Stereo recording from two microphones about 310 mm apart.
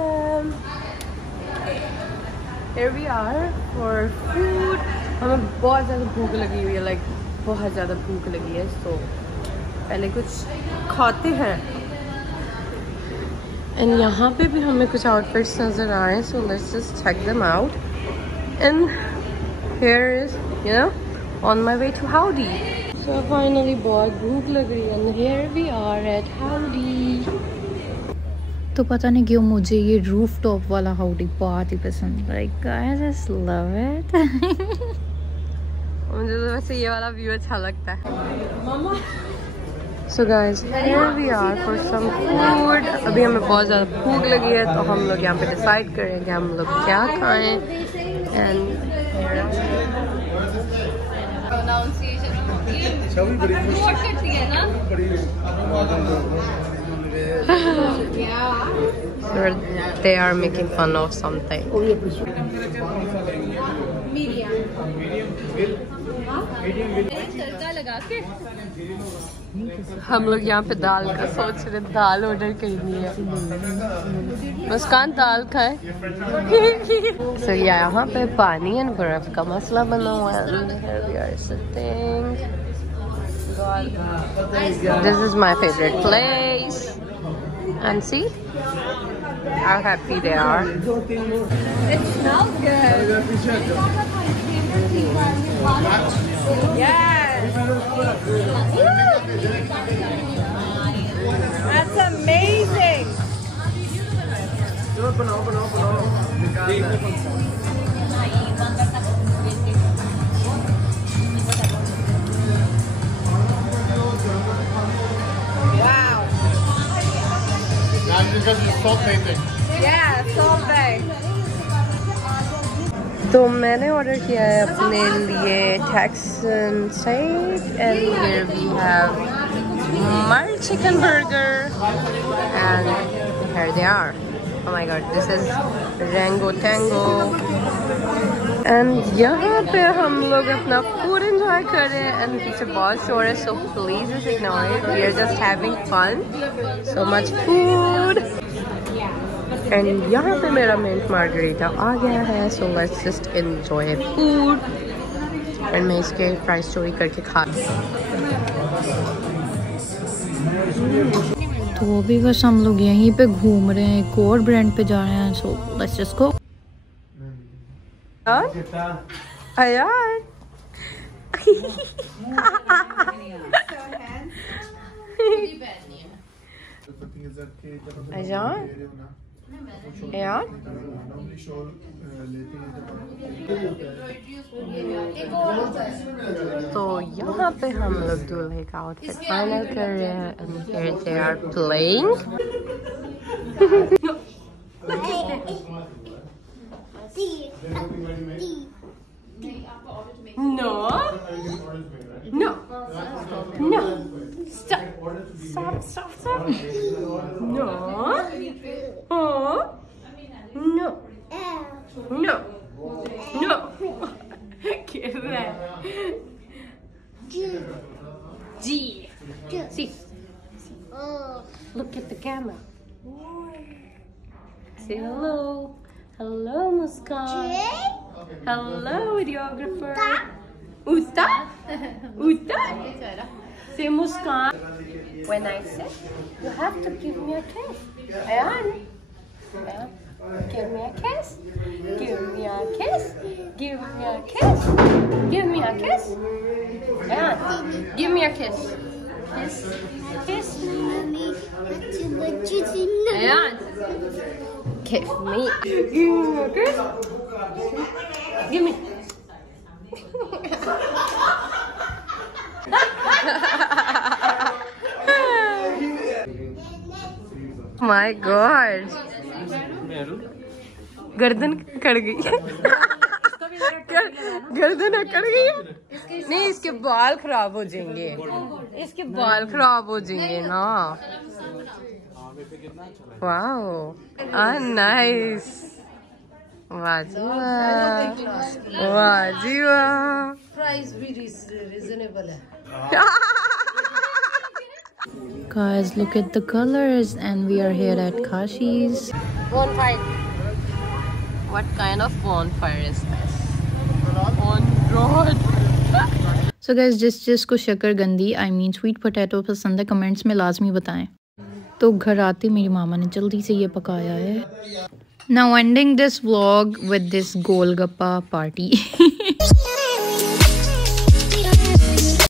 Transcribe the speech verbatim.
Um, here we are for food. हमें बहुत ज़्यादा भूख लगी हुई है, लाइक बहुत ज़्यादा भूख लगी है, तो पहले कुछ खाते हैं। एंड यहाँ पे भी हमें कुछ आउटफिट्स नज़र आ रहे हैं, so let's just check them out. And here is you know on my way to howdy. So finally बहुत भूख लग रही है and here we are eight howdy. तो पता नहीं क्यों मुझे ये रूफ टॉप वाला हाउडी बहुत ही पसंद है, like I just love it. मुझे तो वैसे ये वाला व्यू अच्छा लगता है। मामा so guys here we are for some food. अभी हमें बहुत ज़्यादा भूख लगी है, तो हम लोग यहाँ पे डिसाइड करें कि हम लोग क्या खाएं। And they are making fun of something. Medium. तड़का लगा के हम लोग यहाँ पे दाल का सोच रहे, दाल ऑर्डर करनी है। मुस्कान दाल खाए। so yeah, यहाँ पे पानी और बर्फ का मसला बना हुआ है। Here we are sitting. This is my favorite place. And see how happy they are. It smells good. Yes. That's amazing. Open, open, open, open. Wow. That's because it's salt baked. Yeah, salt baked. तो मैंने order किया है अपने लिए Texan steak, and here we have my chicken burger, and here they are. Oh my god, this is Rango Tango. And यहाँ पे हम लोग अपना फूड एंजॉय कर रहे हैं, एंड पीछे बहुत शोर है, so please just ignore it. We are just having fun. So much food. And यहाँ पे मेरा मिंट मार्गरीटा आ गया है, so let's just enjoy food. And मैं इसके फ्राई स्टोरी करके खा तो अभी बस हम लोग यहीं पे घूम रहे हैं, एक और ब्रांड पे जा रहे हैं, so let's just go. Ayan. Ayan. Ayan. तो यहाँ पे हम लोग दूल्हे का आउटफिट फाइनल कर रहे हैं and here they are playing. No. No. No. Stop. Stop, stop, stop. No. Oh. No. No. No. ¿Qué es G. See. Look at the camera. Say hello. Hello, Muskan. Hello, videographer. Uta? Uta? Say Muskan. When I say, you have to give me a kiss. Ayan. Ayan. Give me a kiss. Give me a kiss. Give me a kiss. Give me a kiss. Ayan. Give me a kiss. Kiss. Kiss. Ayan. Give me. Give me a kiss. Give me. My God. गर्दन cut गई. गर्दन cut गई. नहीं, इसके बाल खराब हो जाएंगे. इसके बाल खराब हो जाएंगे ना. वाओ. Ah, nice. वाह जी वाह. वाह जी वाह. प्राइस भी रिजनेबल है. Guys, look at the colors, and we are here at Kashi's. Bonfire. What kind of bonfire is this? On road. So guys, जिस जिसको शकरकंदी आई मीन स्वीट पोटैटो पसंद है कमेंट्स में लाजमी बताएं. तो घर आते मेरी मामा ने जल्दी से ये पकाया है. Now ending this vlog with this golgappa party.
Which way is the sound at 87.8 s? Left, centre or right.
Centre.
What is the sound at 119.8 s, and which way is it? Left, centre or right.
Speech, left.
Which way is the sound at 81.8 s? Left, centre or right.
Centre.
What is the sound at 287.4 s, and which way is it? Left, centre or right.
A woman's voice, centre.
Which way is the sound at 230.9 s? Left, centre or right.
Centre.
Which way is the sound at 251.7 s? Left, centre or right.
Centre.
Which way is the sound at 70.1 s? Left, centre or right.
Centre.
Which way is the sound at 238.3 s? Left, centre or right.
Centre.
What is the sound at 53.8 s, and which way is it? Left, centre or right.
A woman's voice, left.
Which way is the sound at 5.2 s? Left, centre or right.
Centre.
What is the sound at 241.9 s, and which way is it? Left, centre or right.
A woman's voice, centre.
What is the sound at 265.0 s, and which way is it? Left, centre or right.
Baby cry, centre.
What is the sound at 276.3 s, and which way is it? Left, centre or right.
A woman's voice, centre.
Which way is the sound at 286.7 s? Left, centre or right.
Centre.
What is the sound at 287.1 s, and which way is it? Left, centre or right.
A woman's voice, left.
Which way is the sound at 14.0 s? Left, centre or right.
Centre.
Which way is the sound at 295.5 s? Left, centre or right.
Centre.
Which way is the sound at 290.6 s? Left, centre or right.
Left.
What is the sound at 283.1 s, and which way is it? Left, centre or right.
A woman's voice, centre.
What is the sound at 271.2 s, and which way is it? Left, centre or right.
Speech, centre.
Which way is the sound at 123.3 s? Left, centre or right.
Centre.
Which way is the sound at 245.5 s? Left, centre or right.
Centre.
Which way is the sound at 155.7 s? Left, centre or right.
Centre.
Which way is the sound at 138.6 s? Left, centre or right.
Centre.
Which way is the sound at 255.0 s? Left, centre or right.
Centre.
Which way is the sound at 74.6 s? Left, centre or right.
Centre.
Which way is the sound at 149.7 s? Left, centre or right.
Centre.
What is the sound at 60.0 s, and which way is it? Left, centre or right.
A woman's voice, centre.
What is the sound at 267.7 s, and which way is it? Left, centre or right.
A woman's voice, centre.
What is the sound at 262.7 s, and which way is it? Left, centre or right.
Snicker, centre.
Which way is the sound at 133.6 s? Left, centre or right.
Centre.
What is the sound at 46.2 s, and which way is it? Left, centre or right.
A woman's voice, centre.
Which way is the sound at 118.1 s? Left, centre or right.
Left.